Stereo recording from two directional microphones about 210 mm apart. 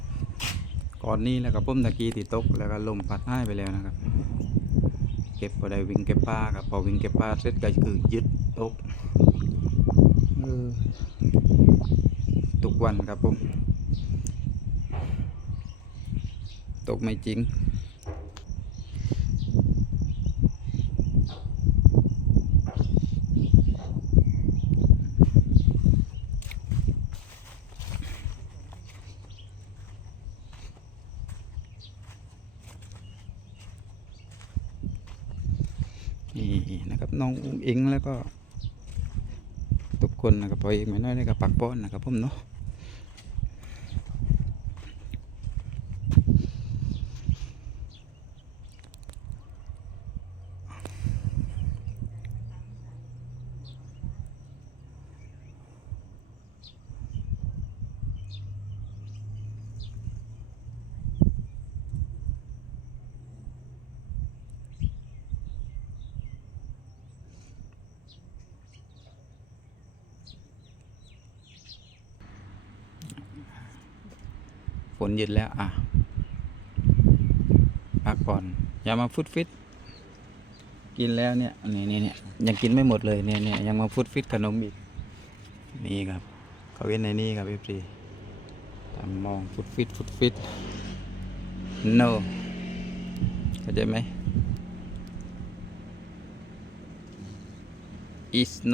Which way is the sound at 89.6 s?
35° left (ahead or behind).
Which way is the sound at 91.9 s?
10° left (ahead or behind).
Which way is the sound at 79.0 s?
5° left (ahead or behind).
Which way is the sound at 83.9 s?
Centre (ahead or behind).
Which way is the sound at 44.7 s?
10° left (ahead or behind).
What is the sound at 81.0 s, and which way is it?
Speech, 10° right (ahead or behind).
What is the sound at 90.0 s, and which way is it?
Speech, 20° left (ahead or behind).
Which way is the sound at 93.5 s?
5° left (ahead or behind).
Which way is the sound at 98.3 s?
10° left (ahead or behind).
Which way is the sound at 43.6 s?
5° left (ahead or behind).